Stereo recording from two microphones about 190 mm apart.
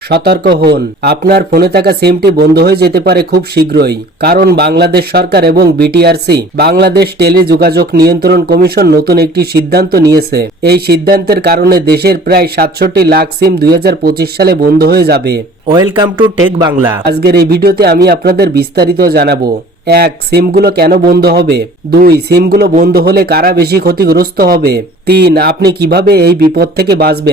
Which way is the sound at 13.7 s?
55° right (ahead or behind).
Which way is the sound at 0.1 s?
55° right (ahead or behind).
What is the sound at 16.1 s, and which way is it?
Speech, 25° right (ahead or behind).